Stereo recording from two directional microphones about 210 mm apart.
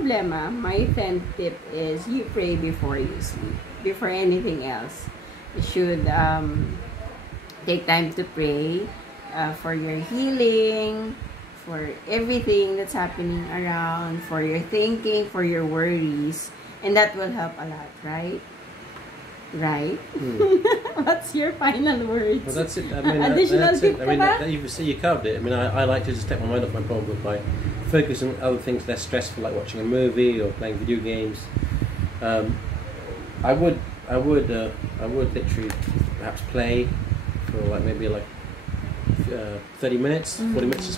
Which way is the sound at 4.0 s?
15° left (ahead or behind).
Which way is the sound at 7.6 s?
15° left (ahead or behind).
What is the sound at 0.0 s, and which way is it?
A woman's voice, 20° left (ahead or behind).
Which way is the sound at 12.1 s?
15° left (ahead or behind).